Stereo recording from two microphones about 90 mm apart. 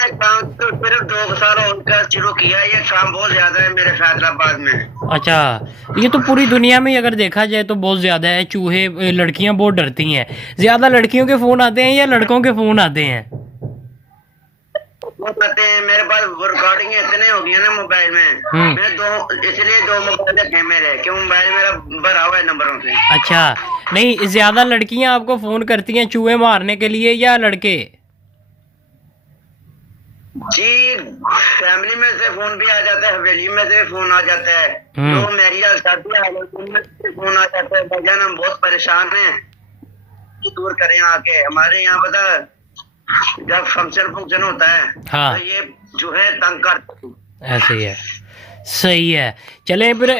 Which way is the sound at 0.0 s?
40° left (ahead or behind).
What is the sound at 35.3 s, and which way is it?
A man's voice, 35° left (ahead or behind).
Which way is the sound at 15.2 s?
40° left (ahead or behind).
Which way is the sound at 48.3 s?
Centre (ahead or behind).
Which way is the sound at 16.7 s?
45° left (ahead or behind).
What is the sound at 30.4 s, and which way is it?
A man's voice, 25° left (ahead or behind).